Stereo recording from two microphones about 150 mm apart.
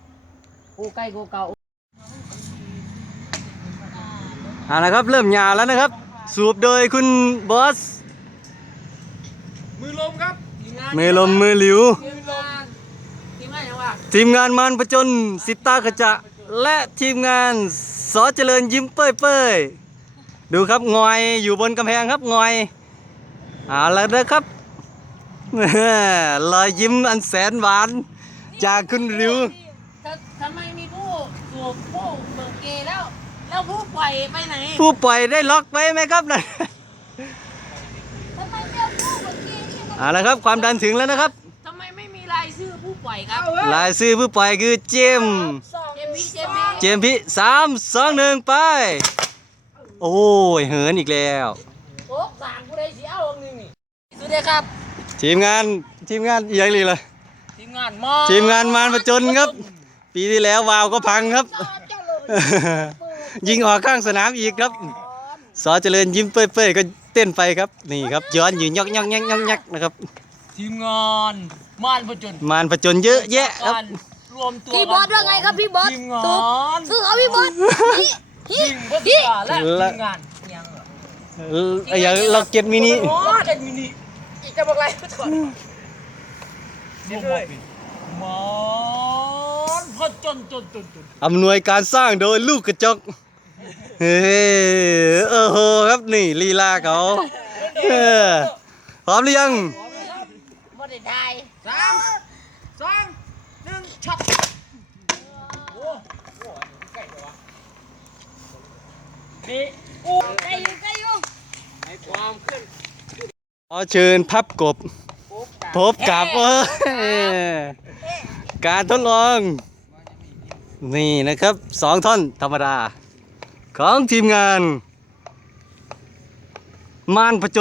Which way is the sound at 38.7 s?
90° left.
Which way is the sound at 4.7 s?
15° left (ahead or behind).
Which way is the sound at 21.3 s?
5° left (ahead or behind).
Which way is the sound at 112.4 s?
10° left (ahead or behind).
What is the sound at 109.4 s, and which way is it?
Speech, 50° left (ahead or behind).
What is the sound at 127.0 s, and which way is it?
A man's voice, 10° left (ahead or behind).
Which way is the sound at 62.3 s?
Centre (ahead or behind).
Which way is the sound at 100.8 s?
30° left (ahead or behind).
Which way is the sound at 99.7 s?
15° left (ahead or behind).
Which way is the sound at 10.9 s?
15° left (ahead or behind).